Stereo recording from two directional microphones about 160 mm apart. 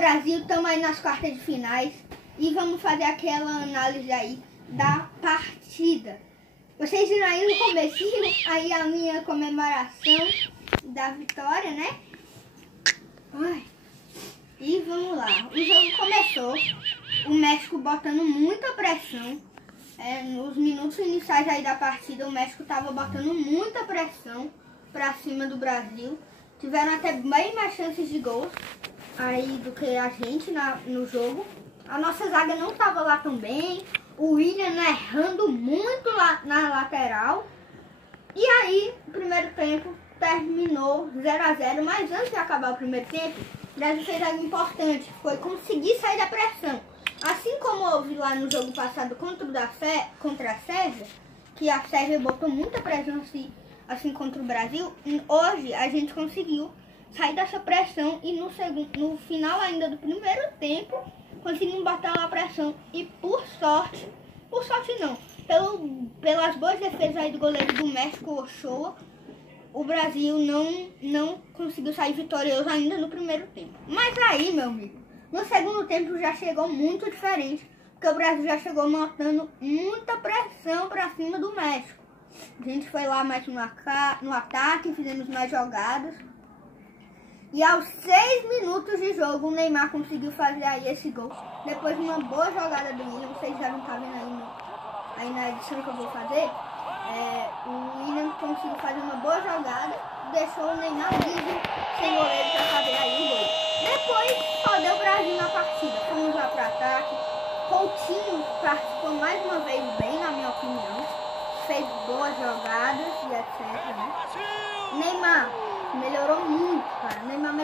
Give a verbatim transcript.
Brasil, estamos aí nas quartas de finais e vamos fazer aquela análise aí da partida. Vocês viram aí no comecinho aí a minha comemoração da vitória, né? Ai. E vamos lá, o jogo começou, o México botando muita pressão. É, nos minutos iniciais aí da partida, o México estava botando muita pressão para cima do Brasil. Tiveram até bem mais chances de gols aí do que a gente na, no jogo. A nossa zaga não estava lá tão bem. O William errando muito lá na lateral. E aí, o primeiro tempo terminou zero a zero. Mas antes de acabar o primeiro tempo, o Brasil fez algo importante. Foi conseguir sair da pressão. Assim como houve lá no jogo passado contra, o da Sé, contra a Sérvia, que a Sérvia botou muita pressão assim, assim contra o Brasil, hoje a gente conseguiu sair dessa pressão e no, segundo, no final ainda do primeiro tempo conseguimos botar uma pressão e por sorte, por sorte não, pelo, pelas boas defesas aí do goleiro do México, Ochoa, o Brasil não, não conseguiu sair vitorioso ainda no primeiro tempo. Mas aí, meu amigo, no segundo tempo já chegou muito diferente, porque o Brasil já chegou montando muita pressão para cima do México. A gente foi lá mais no, no ataque, fizemos mais jogadas. E aos seis minutos de jogo, o Neymar conseguiu fazer aí esse gol. Depois de uma boa jogada do William, vocês devem estar vendo aí, no, aí na edição que eu vou fazer. É, o William conseguiu fazer uma boa jogada, deixou o Neymar livre, sem goleiro, para fazer aí o gol. Depois, só deu o Brasil na partida. Fomos lá para ataque. Coutinho participou mais uma vez bem, na minha opinião. Fez boas jogadas e etcétera. Né? Neymar melhorou muito, cara. Neymar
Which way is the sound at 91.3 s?
Centre (ahead or behind).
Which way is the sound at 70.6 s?
10° left (ahead or behind).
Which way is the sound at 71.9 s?
20° left (ahead or behind).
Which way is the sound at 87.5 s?
15° left (ahead or behind).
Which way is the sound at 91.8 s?
Centre (ahead or behind).